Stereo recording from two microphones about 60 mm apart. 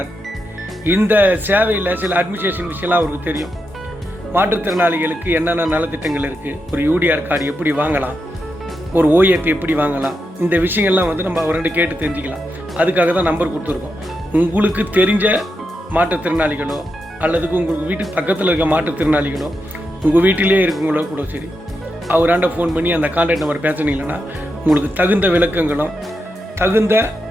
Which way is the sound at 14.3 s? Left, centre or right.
Right.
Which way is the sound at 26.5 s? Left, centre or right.
Right.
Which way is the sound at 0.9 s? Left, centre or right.
Right.